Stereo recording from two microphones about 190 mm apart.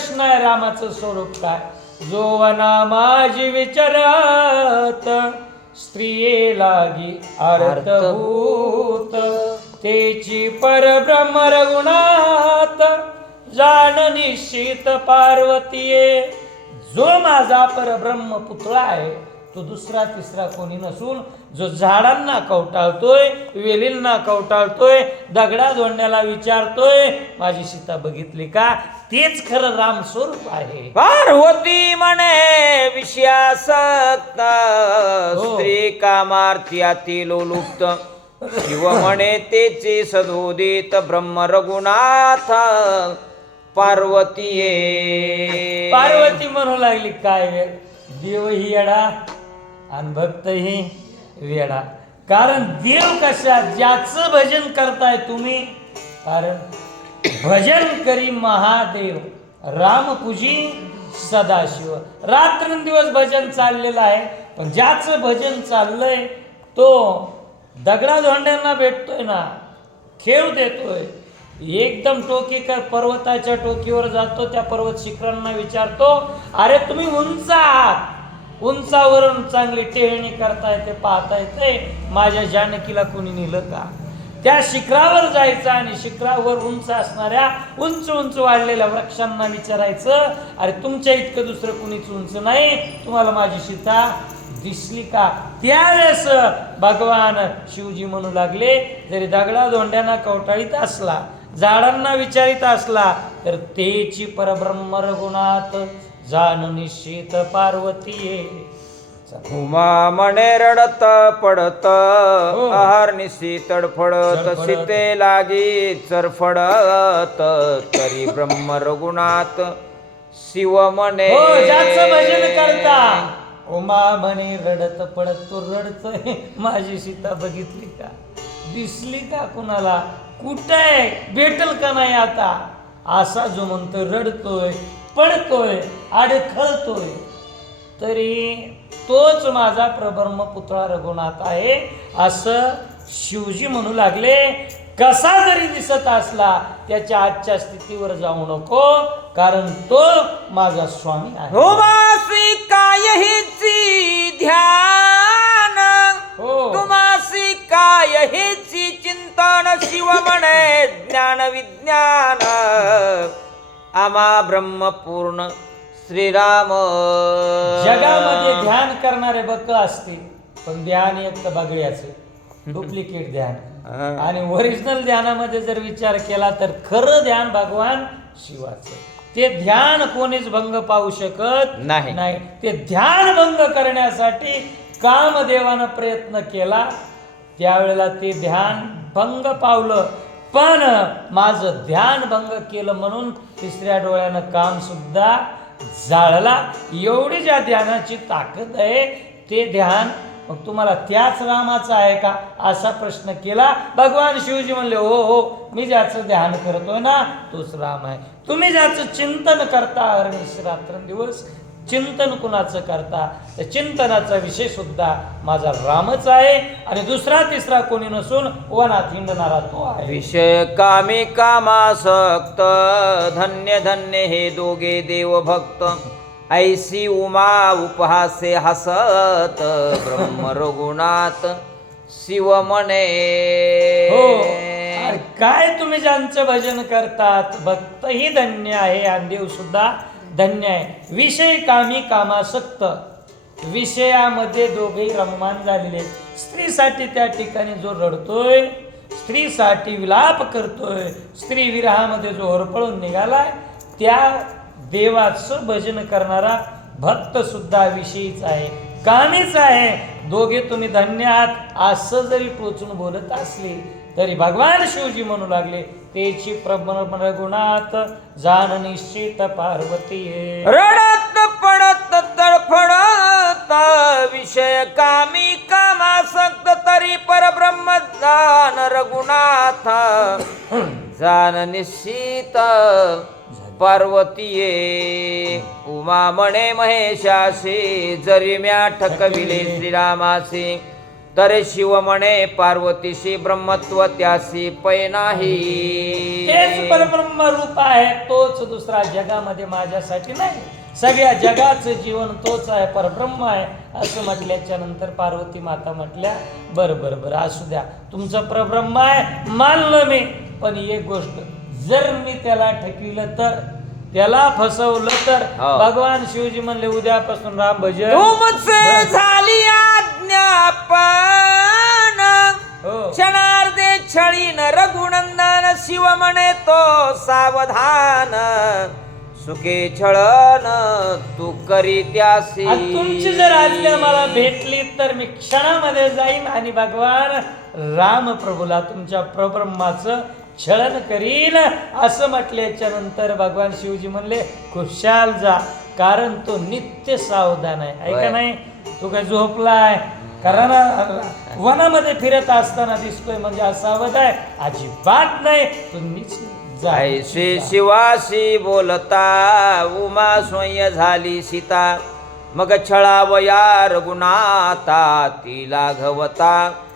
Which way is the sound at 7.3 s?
25° right (ahead or behind).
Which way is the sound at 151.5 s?
15° left (ahead or behind).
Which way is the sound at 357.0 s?
10° left (ahead or behind).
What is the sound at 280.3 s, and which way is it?
Music, 25° right (ahead or behind).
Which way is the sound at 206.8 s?
30° right (ahead or behind).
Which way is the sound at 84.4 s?
25° right (ahead or behind).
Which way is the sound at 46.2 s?
20° right (ahead or behind).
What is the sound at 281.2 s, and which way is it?
Music, 10° left (ahead or behind).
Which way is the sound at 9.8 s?
25° right (ahead or behind).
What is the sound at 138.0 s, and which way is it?
A man's voice, 25° right (ahead or behind).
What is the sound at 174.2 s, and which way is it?
A man's voice, 30° right (ahead or behind).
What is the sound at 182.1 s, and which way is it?
A man's voice, 25° right (ahead or behind).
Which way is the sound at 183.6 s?
25° right (ahead or behind).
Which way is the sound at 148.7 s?
25° right (ahead or behind).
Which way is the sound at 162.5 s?
10° left (ahead or behind).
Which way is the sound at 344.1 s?
25° right (ahead or behind).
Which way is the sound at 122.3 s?
25° right (ahead or behind).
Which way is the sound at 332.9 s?
20° right (ahead or behind).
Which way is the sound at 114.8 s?
10° left (ahead or behind).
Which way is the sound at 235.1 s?
25° right (ahead or behind).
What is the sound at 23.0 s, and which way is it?
Speech, 25° right (ahead or behind).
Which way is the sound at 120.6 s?
Centre (ahead or behind).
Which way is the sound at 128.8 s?
25° right (ahead or behind).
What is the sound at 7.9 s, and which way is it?
Mantra, 25° right (ahead or behind).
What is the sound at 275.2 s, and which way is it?
Music, 10° left (ahead or behind).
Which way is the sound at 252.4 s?
25° right (ahead or behind).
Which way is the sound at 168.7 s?
25° right (ahead or behind).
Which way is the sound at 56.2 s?
25° right (ahead or behind).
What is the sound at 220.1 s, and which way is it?
Music, 10° left (ahead or behind).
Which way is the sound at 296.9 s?
25° right (ahead or behind).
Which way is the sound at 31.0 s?
10° left (ahead or behind).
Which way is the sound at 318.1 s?
10° left (ahead or behind).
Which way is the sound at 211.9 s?
25° right (ahead or behind).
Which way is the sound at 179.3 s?
25° right (ahead or behind).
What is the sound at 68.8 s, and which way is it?
A man's voice, 25° right (ahead or behind).